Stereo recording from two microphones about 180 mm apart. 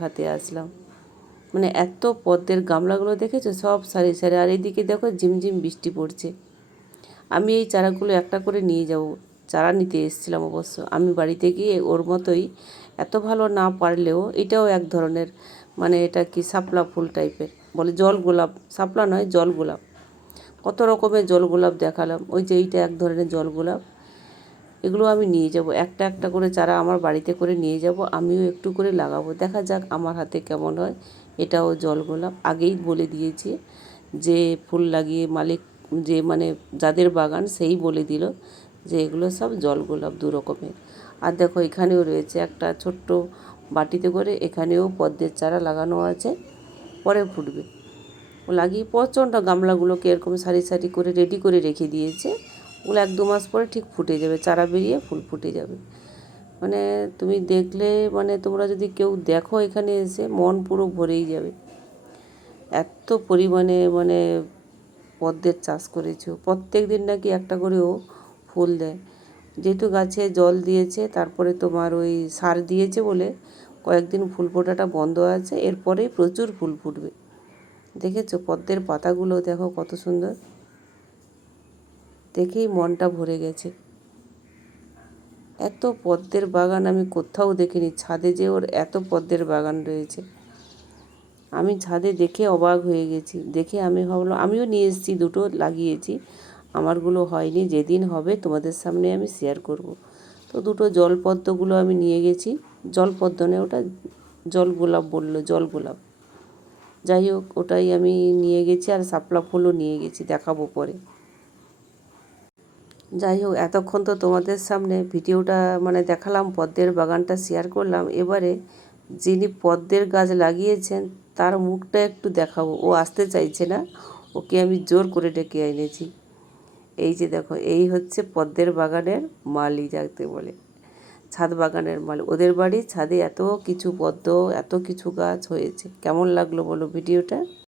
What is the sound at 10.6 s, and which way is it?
Speech, 5° left (ahead or behind).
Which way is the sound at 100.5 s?
20° right (ahead or behind).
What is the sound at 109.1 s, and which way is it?
A woman's voice, 5° left (ahead or behind).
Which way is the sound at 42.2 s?
5° left (ahead or behind).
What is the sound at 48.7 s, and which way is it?
Speech, 25° right (ahead or behind).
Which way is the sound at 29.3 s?
20° right (ahead or behind).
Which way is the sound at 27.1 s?
25° right (ahead or behind).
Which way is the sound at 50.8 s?
20° right (ahead or behind).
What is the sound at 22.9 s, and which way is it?
Speech, 15° right (ahead or behind).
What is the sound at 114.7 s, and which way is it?
A woman's voice, 15° right (ahead or behind).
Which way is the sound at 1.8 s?
25° right (ahead or behind).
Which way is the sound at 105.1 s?
25° right (ahead or behind).